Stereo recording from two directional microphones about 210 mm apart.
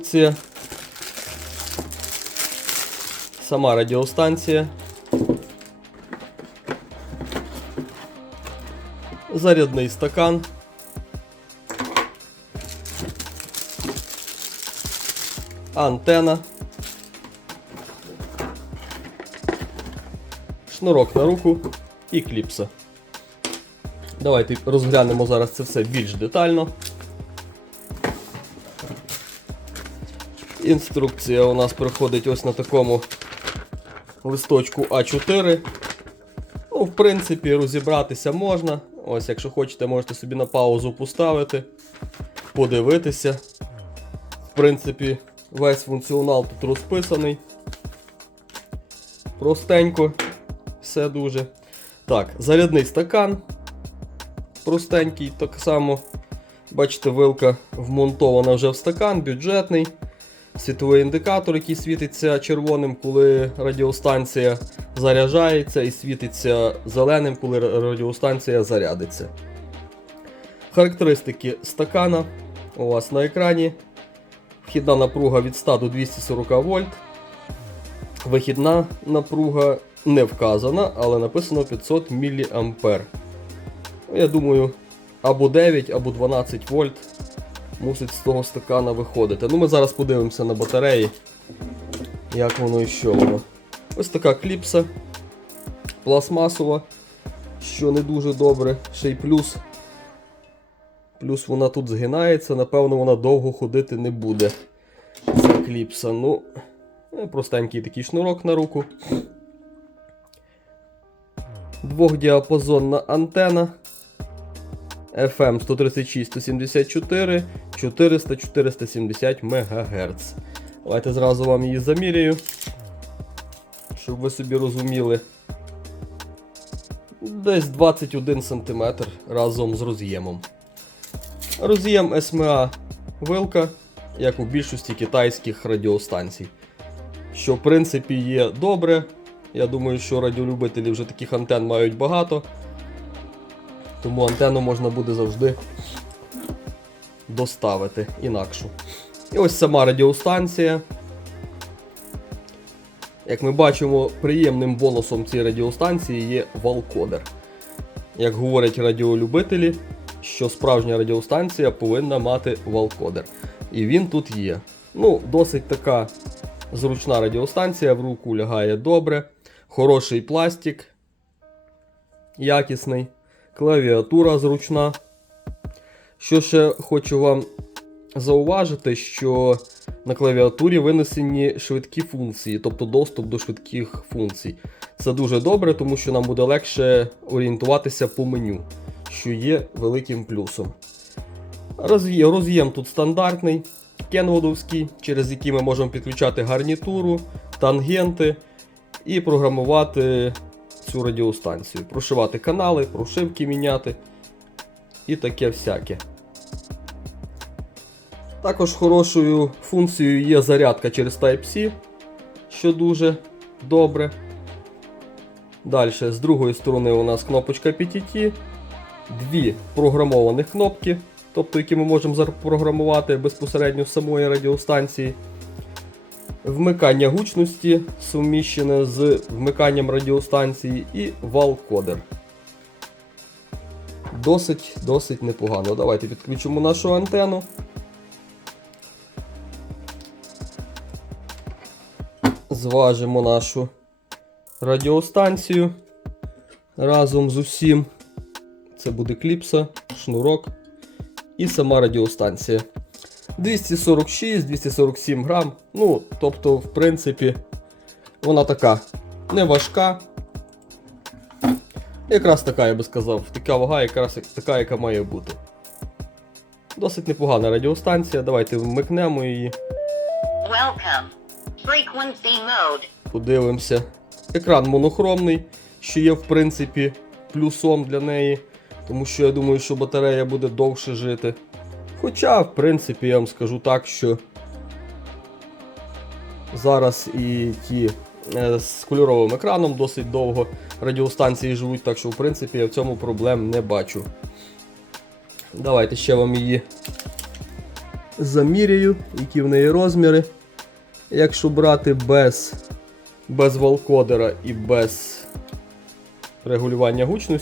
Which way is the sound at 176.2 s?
5° left (ahead or behind).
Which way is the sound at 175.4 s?
Centre (ahead or behind).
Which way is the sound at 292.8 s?
5° right (ahead or behind).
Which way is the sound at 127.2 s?
10° right (ahead or behind).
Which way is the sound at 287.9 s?
Centre (ahead or behind).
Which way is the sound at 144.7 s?
15° right (ahead or behind).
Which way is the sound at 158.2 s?
5° left (ahead or behind).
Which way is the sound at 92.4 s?
25° right (ahead or behind).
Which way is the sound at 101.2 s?
15° left (ahead or behind).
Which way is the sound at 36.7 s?
10° right (ahead or behind).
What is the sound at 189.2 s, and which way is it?
Speech, 10° left (ahead or behind).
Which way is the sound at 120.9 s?
25° right (ahead or behind).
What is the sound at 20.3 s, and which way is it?
Speech, 5° left (ahead or behind).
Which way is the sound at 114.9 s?
10° left (ahead or behind).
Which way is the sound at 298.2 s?
15° left (ahead or behind).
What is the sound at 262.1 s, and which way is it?
Speech, 20° right (ahead or behind).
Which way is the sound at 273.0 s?
Centre (ahead or behind).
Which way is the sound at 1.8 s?
5° left (ahead or behind).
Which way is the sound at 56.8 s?
5° left (ahead or behind).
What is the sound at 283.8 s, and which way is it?
Speech, 15° left (ahead or behind).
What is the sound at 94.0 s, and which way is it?
Speech, 5° left (ahead or behind).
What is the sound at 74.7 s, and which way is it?
Speech, 5° left (ahead or behind).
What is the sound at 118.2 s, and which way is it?
Speech, 10° left (ahead or behind).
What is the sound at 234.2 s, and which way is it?
Speech, 15° left (ahead or behind).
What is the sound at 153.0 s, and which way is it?
Speech, centre (ahead or behind).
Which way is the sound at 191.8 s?
5° left (ahead or behind).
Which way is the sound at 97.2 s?
15° left (ahead or behind).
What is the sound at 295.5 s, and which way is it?
Speech, 15° right (ahead or behind).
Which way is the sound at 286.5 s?
15° left (ahead or behind).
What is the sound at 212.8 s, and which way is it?
Speech, 5° left (ahead or behind).